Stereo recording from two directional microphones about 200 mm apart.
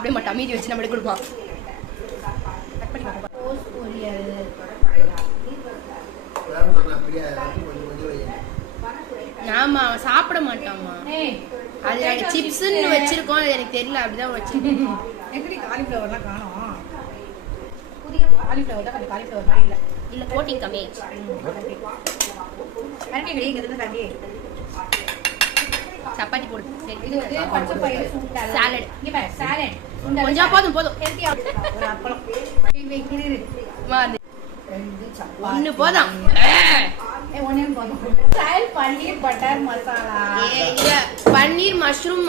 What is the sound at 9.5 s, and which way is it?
A woman's voice, 15° right (ahead or behind).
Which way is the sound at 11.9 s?
15° right (ahead or behind).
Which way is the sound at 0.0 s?
Centre (ahead or behind).